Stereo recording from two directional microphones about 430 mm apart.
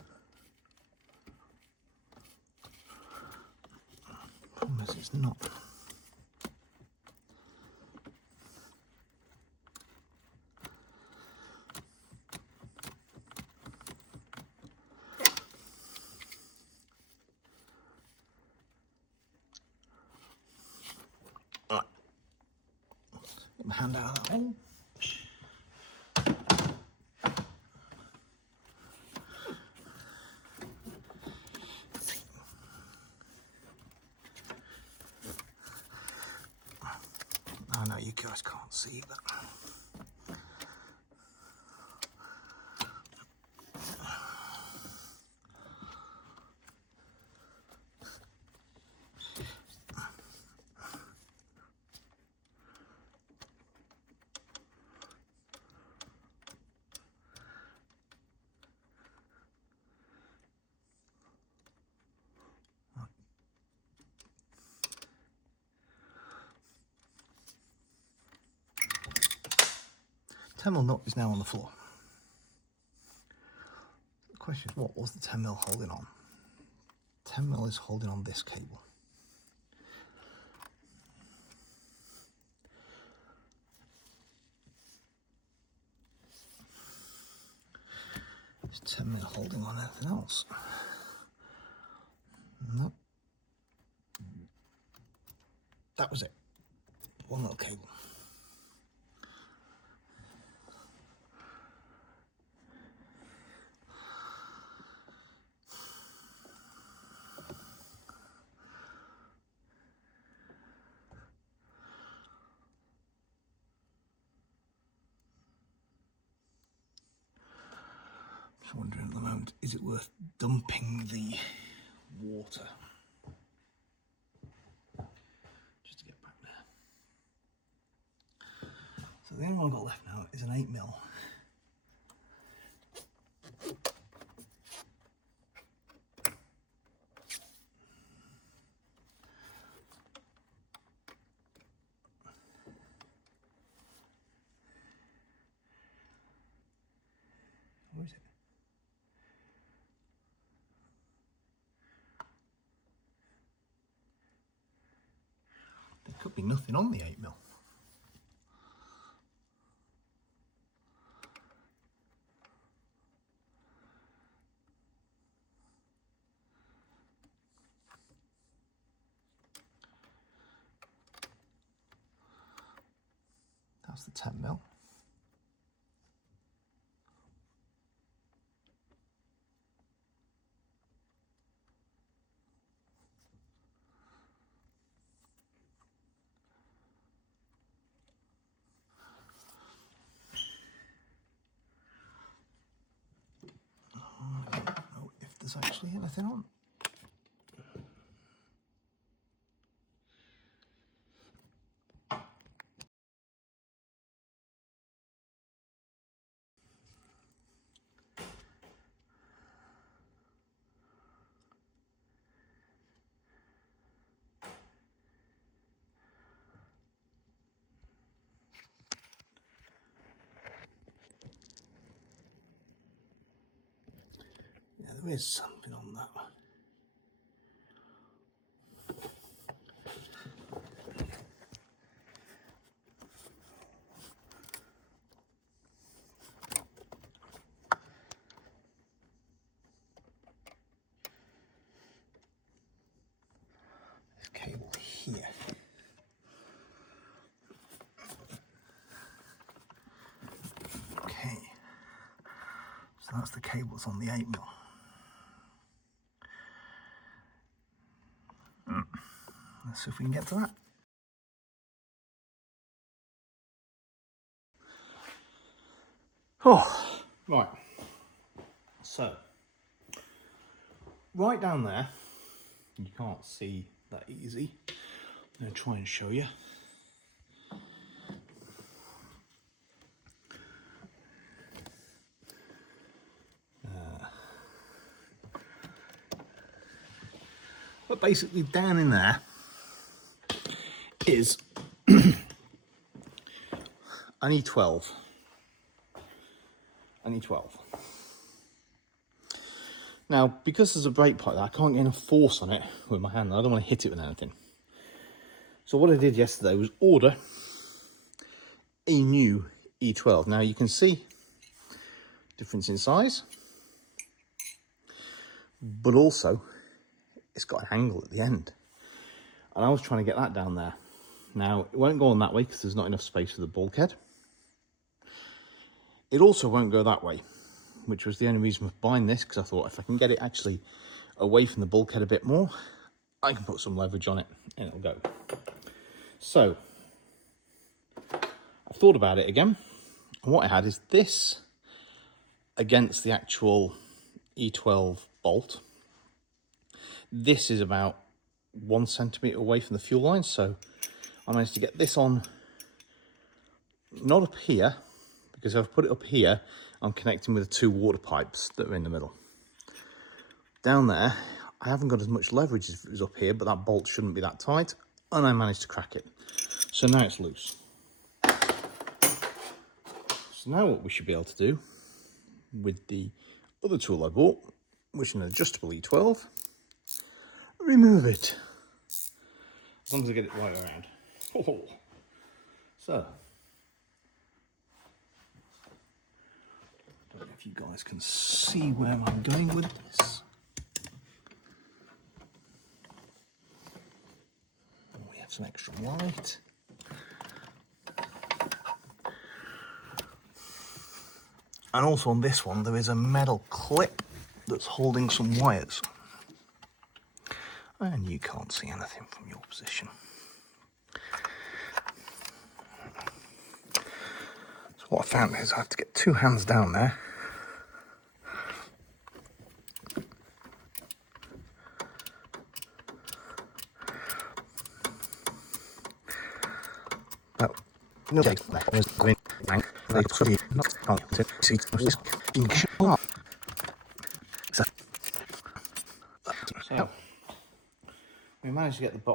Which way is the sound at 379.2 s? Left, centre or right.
Centre.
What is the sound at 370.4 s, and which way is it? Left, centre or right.
Speech, centre.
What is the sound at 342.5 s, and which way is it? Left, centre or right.
Speech, centre.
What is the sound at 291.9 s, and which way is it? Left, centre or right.
Throat clearing, centre.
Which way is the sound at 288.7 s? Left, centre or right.
Centre.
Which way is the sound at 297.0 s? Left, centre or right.
Centre.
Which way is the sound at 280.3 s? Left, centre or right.
Centre.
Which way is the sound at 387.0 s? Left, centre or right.
Centre.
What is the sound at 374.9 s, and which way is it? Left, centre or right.
Camera, centre.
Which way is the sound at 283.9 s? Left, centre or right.
Centre.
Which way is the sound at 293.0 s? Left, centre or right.
Centre.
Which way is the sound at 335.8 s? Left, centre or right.
Centre.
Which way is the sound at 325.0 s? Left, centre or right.
Centre.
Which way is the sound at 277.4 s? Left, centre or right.
Centre.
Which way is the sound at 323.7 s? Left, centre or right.
Centre.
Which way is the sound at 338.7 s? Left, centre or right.
Centre.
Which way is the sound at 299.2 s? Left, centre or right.
Centre.